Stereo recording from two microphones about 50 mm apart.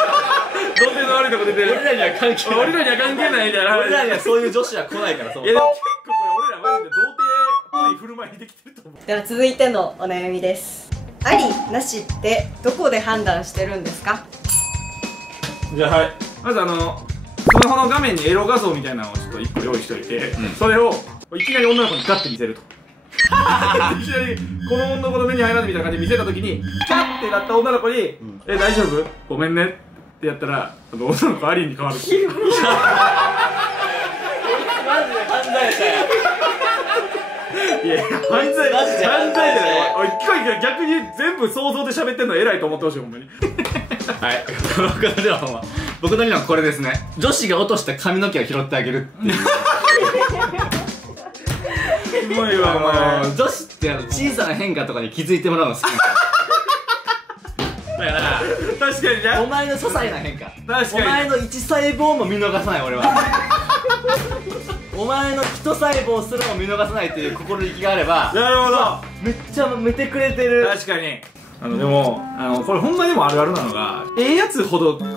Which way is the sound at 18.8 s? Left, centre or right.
Left.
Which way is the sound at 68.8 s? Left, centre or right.
Centre.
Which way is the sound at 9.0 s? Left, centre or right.
Centre.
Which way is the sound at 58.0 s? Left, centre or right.
Centre.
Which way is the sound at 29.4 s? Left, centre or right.
Left.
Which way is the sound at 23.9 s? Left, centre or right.
Centre.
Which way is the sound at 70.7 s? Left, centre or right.
Left.